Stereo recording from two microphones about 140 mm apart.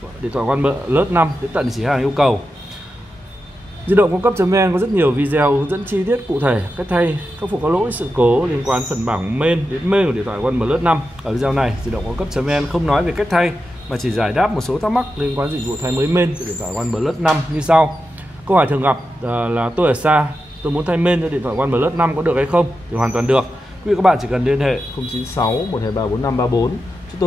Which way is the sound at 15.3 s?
20° right (ahead or behind).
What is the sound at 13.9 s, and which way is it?
Speech, centre (ahead or behind).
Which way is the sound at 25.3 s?
25° left (ahead or behind).